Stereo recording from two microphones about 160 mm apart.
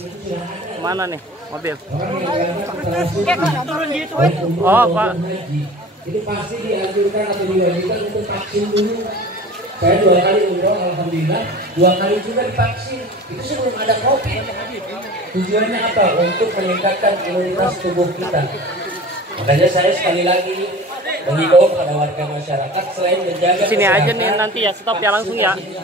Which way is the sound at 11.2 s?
75° right (ahead or behind).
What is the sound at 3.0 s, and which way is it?
A man's voice, centre (ahead or behind).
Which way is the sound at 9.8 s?
90° right.